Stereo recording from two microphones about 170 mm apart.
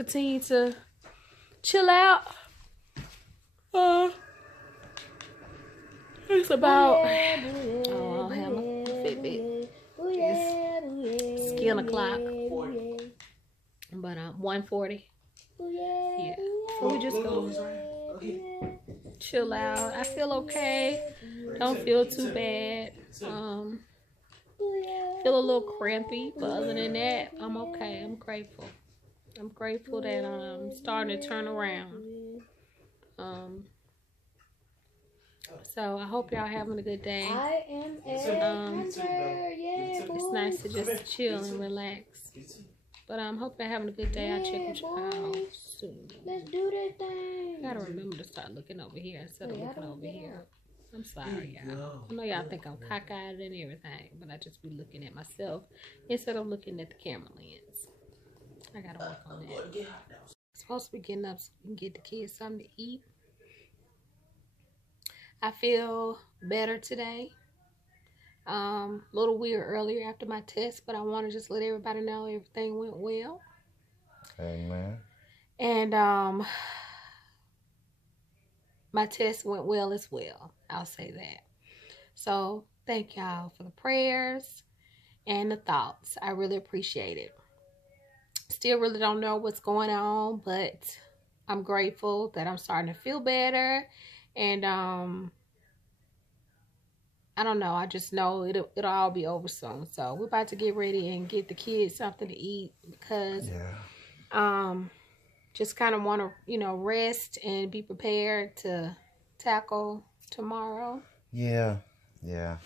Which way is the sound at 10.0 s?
40° left (ahead or behind).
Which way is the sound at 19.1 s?
10° right (ahead or behind).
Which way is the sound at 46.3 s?
45° left (ahead or behind).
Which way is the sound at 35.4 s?
10° right (ahead or behind).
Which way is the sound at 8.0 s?
5° right (ahead or behind).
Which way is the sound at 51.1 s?
5° right (ahead or behind).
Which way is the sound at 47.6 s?
10° right (ahead or behind).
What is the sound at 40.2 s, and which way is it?
Speech, 10° right (ahead or behind).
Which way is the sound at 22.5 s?
5° right (ahead or behind).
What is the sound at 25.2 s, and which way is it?
Speech, 10° right (ahead or behind).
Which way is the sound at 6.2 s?
5° right (ahead or behind).